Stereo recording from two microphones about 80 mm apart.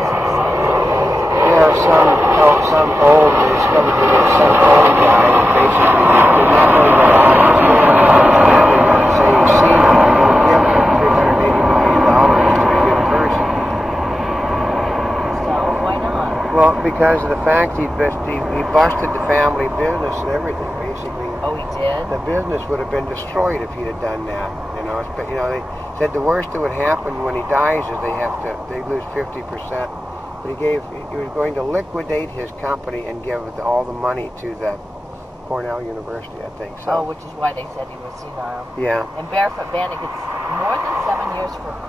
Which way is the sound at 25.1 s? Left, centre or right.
Centre.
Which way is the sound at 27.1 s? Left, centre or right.
Centre.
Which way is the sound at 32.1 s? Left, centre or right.
Left.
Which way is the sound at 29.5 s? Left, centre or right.
Centre.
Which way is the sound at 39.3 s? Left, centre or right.
Centre.